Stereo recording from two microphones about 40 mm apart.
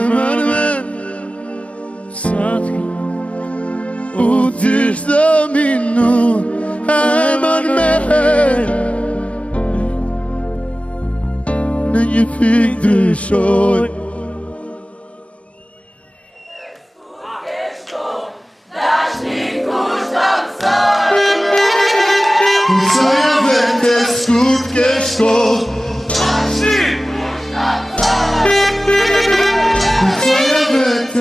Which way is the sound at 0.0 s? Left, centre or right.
Left.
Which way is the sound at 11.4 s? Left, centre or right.
Left.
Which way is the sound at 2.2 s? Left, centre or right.
Left.